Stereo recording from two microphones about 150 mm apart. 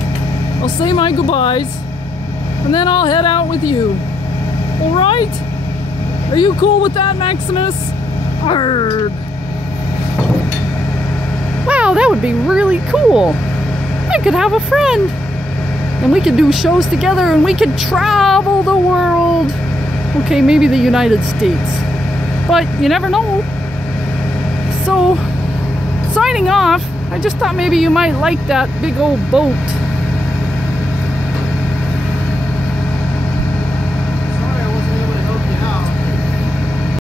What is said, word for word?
I'll say my goodbyes, and then I'll head out with you. All right? Are you cool with that, Maximus? Arrgh. Wow, that would be really cool. I could have a friend. And we could do shows together, and we could travel the world. Okay, maybe the United States. But you never know. So, signing off, I just thought maybe you might like that big old boat.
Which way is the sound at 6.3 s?
30° left (ahead or behind).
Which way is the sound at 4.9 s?
35° left (ahead or behind).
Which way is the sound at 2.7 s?
30° left (ahead or behind).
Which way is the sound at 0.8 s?
35° left (ahead or behind).